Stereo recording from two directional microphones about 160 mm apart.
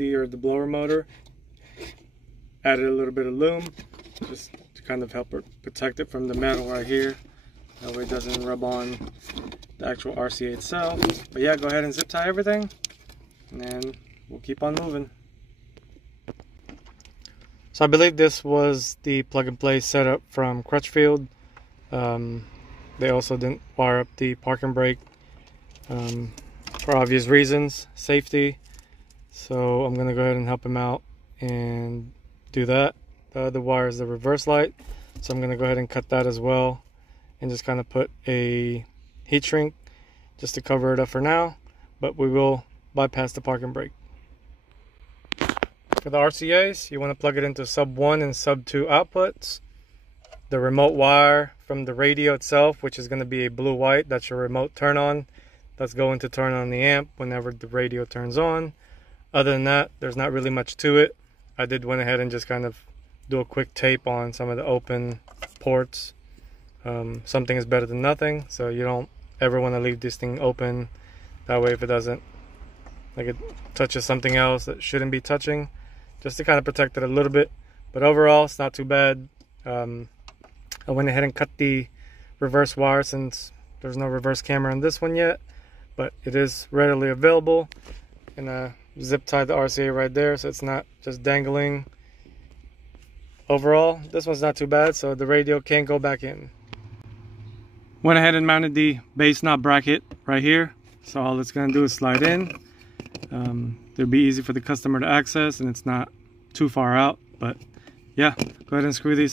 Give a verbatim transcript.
or the blower motor. Added a little bit of loom just to kind of help it protect it from the metal right here. That way it doesn't rub on the actual R C A itself. But yeah, go ahead and zip tie everything, and then we'll keep on moving. So I believe this was the plug-and-play setup from Crutchfield. Um, they also didn't wire up the parking brake um, for obvious reasons, safety. So I'm going to go ahead and help him out and do that. The other wire is the reverse light, so I'm going to go ahead and cut that as well, and just kind of put a heat shrink just to cover it up for now, but we will bypass the parking brake. For the R C As, you want to plug it into sub one and sub two outputs. The remote wire from the radio itself, which is going to be a blue-white, that's your remote turn on. That's going to turn on the amp whenever the radio turns on. Other than that, there's not really much to it. I did went ahead and just kind of do a quick tape on some of the open ports. Um, something is better than nothing, so you don't ever want to leave this thing open. That way if it doesn't, like it touches something else that shouldn't be touching, just to kind of protect it a little bit. But overall, it's not too bad. Um, I went ahead and cut the reverse wire since there's no reverse camera on this one yet, but it is readily available. And uh, zip tie the R C A right there so it's not just dangling. Overall, this one's not too bad, so the radio can go back in. Went ahead and mounted the base knob bracket right here, so all it's going to do is slide in. Um, it'll be easy for the customer to access, and it's not too far out. But yeah, go ahead and screw these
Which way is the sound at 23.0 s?
10° left (ahead or behind).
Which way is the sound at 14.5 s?
15° left (ahead or behind).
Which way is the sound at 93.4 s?
15° left (ahead or behind).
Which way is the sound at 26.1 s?
20° left (ahead or behind).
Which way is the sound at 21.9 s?
25° left (ahead or behind).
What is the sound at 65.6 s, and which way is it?
Speech, 15° left (ahead or behind).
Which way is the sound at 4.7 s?
10° left (ahead or behind).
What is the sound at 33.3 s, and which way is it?
Speech, 20° left (ahead or behind).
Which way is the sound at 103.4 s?
5° right (ahead or behind).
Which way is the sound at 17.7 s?
25° left (ahead or behind).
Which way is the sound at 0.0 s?
10° right (ahead or behind).